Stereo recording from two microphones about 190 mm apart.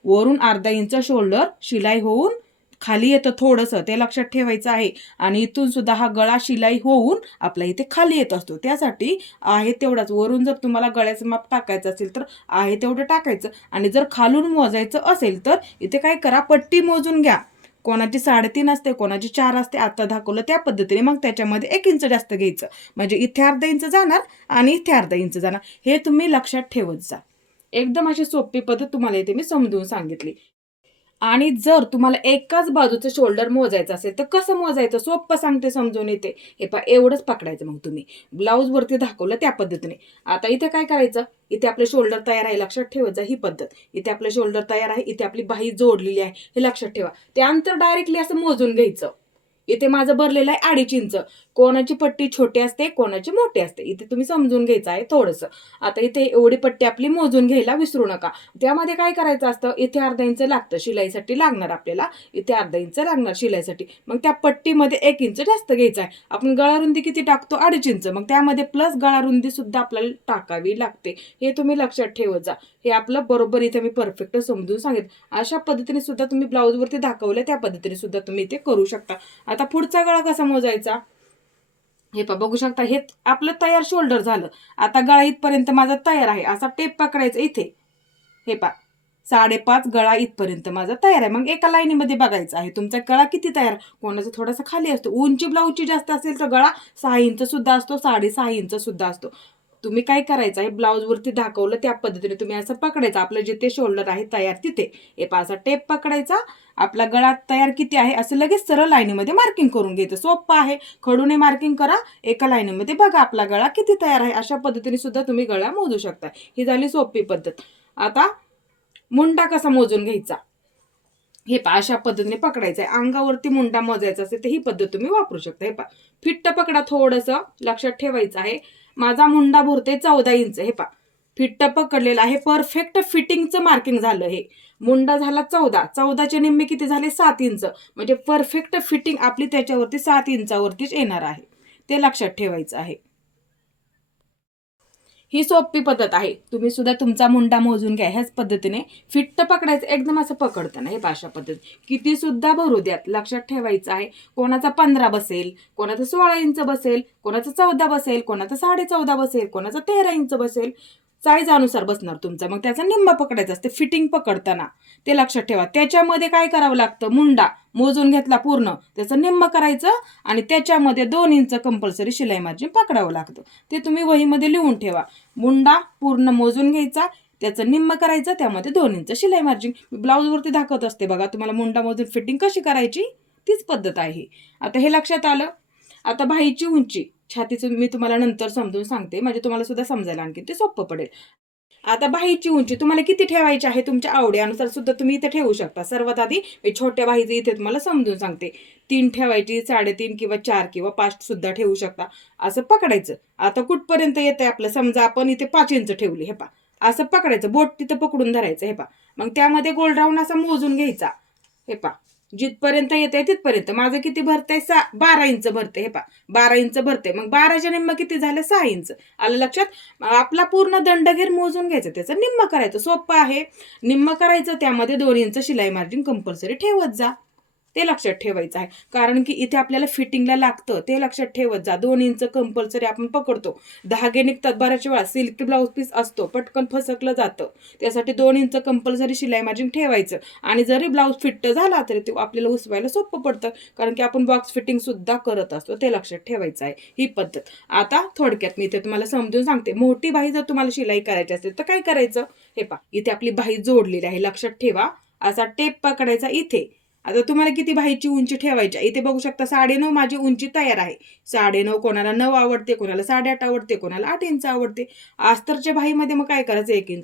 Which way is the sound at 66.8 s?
30° left (ahead or behind).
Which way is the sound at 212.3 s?
35° left (ahead or behind).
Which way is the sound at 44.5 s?
30° left (ahead or behind).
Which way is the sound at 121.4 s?
35° left (ahead or behind).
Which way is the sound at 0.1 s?
35° left (ahead or behind).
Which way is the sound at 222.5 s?
35° left (ahead or behind).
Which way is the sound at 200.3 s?
35° left (ahead or behind).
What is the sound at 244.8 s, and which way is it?
Speech, 30° left (ahead or behind).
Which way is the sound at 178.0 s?
30° left (ahead or behind).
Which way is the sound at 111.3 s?
30° left (ahead or behind).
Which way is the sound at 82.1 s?
30° left (ahead or behind).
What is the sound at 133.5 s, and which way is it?
A woman's voice, 30° left (ahead or behind).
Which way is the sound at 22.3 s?
35° left (ahead or behind).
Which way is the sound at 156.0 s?
25° left (ahead or behind).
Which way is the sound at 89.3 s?
35° left (ahead or behind).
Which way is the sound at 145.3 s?
25° left (ahead or behind).